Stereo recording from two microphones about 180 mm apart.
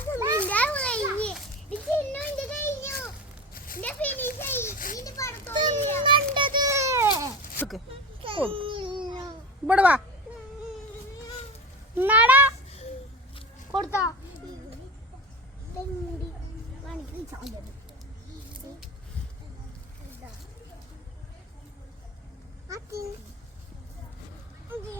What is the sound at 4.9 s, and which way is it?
Children playing, 20° left (ahead or behind).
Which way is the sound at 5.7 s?
10° left (ahead or behind).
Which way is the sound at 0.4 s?
10° left (ahead or behind).